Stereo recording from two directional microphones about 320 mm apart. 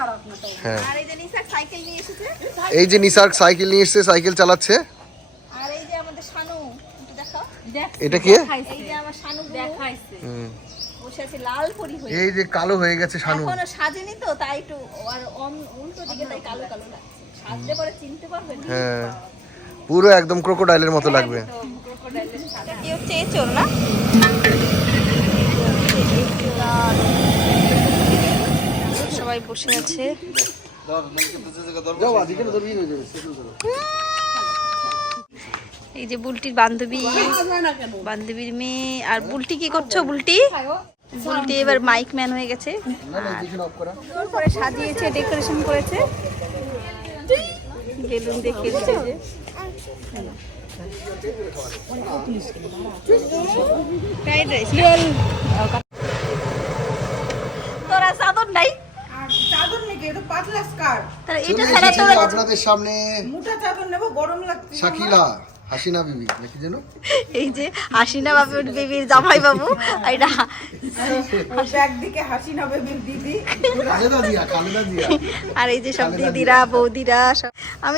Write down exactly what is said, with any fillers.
হ্যাঁ আর এই যে নিসার সাইকেল নিয়ে এসেছে এই যে নিসার সাইকেল নিয়ে এসেছে সাইকেল চালাচ্ছে আর এই যে আমাদের শানু একটু দেখাও এটা কি এই যে আমার শানু দেখাইছে হুম বসে আছে লাল পরি হয়ে এই যে কালো হয়ে গেছে শানু এখনো সাজেনি তো তাই একটু আর উল্টো দিকে তাই কালো কালো লাগছে সাজলে পরে চিনতে পারবে না হ্যাঁ পুরো একদম ক্রোকোডাইলের মতো লাগবে ক্রোকোডাইলের সাদা কি হচ্ছে এচোর না সবাই বসে আছে এই যে বুলটির বান্ধবী বান্ধবীর মেয়ে আর বুলটি কি করছো বুলটি বুলটি এবার মাইক ম্যান হয়ে গেছে পরে সাজিয়েছে ডেকোরেশন করেছে বেলুন দেখিয়েছে যে ফ্রাইড রাইস তোরা সাদর নাই চাদর নেই এটা পাতলা স্কার্ট তাহলে এটা ছাড়া তো আপনাদের সামনে মোটা চাদর নেব গরম লাগছে শাকিলা হাসিনা বিবি নাকি জানো এই যে হাসিনা বাবুর বিবির জামাই বাবু এটা একদিকে হাসিনা বিবির দিদি খালেদা জিয়া খালেদা জিয়া আর এই যে সব দিদিরা বৌদিরা আমি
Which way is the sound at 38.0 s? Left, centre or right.
Centre.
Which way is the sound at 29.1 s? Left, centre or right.
Centre.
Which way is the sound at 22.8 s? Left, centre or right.
Centre.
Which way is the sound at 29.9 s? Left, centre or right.
Centre.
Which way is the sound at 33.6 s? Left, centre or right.
Centre.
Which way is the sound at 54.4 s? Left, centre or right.
Centre.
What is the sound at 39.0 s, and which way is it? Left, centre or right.
A woman's voice, centre.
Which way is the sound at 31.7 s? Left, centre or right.
Left.